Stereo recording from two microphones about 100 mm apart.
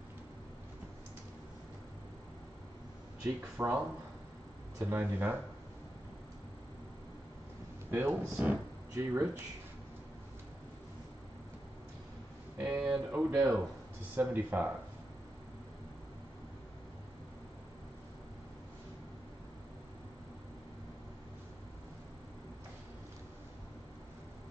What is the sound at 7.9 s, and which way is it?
Speech, 20° right (ahead or behind).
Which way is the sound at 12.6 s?
10° right (ahead or behind).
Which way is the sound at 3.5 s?
25° right (ahead or behind).